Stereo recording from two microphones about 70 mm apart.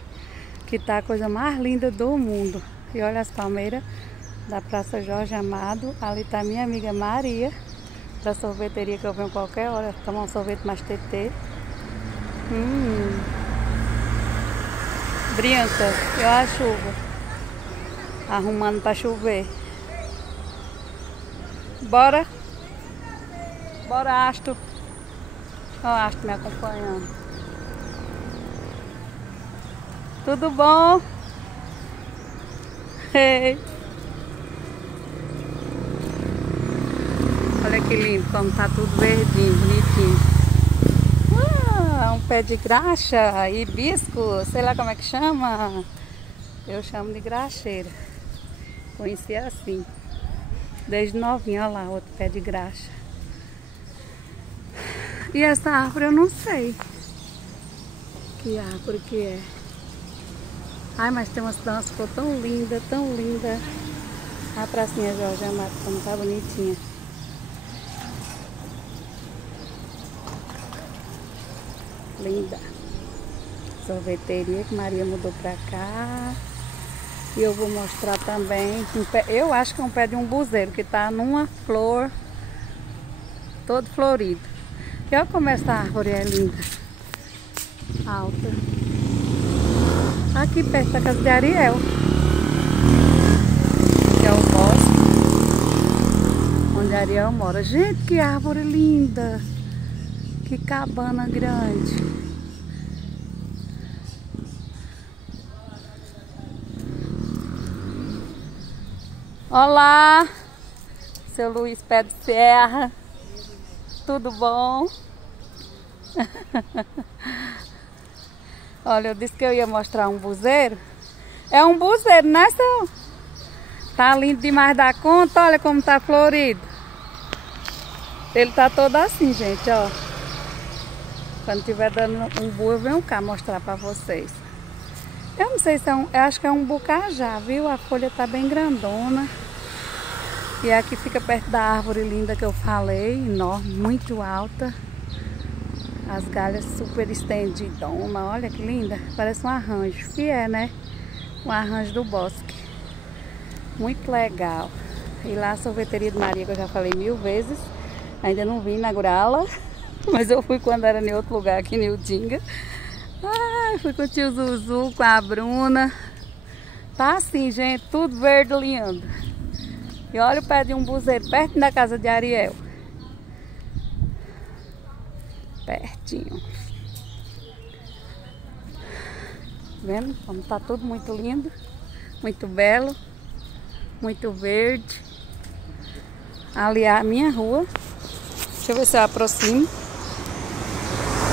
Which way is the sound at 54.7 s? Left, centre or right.
Centre.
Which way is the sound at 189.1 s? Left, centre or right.
Centre.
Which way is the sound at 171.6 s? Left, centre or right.
Centre.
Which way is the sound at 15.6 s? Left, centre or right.
Right.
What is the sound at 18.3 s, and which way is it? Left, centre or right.
Speech, centre.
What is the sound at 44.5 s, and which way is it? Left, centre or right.
Speech, left.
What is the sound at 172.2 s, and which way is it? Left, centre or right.
Speech, left.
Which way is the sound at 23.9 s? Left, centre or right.
Centre.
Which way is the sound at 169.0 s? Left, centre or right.
Left.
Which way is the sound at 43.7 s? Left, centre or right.
Centre.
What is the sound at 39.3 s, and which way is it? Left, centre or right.
Speech, left.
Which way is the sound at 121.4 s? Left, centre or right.
Left.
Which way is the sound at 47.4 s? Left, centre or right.
Centre.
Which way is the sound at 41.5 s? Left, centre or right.
Left.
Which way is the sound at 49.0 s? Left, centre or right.
Left.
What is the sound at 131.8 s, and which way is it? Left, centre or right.
Speech, left.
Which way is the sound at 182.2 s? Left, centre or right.
Centre.